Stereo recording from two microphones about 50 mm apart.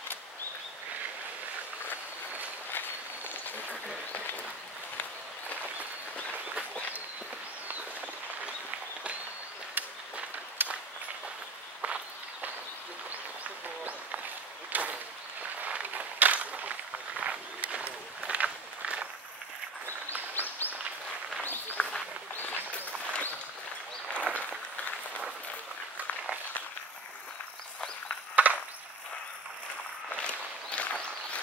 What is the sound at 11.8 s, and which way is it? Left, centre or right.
Walk, right.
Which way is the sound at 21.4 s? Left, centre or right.
Left.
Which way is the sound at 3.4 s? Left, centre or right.
Left.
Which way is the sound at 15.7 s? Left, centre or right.
Right.